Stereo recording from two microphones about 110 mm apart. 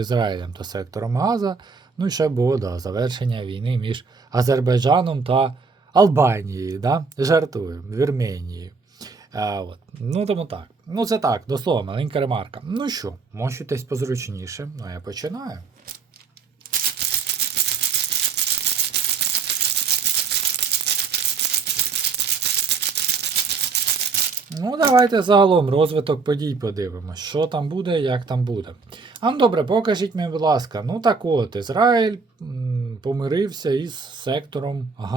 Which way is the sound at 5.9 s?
35° right (ahead or behind).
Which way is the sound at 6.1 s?
25° right (ahead or behind).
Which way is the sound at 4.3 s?
35° right (ahead or behind).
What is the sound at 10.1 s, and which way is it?
Speech, 75° right (ahead or behind).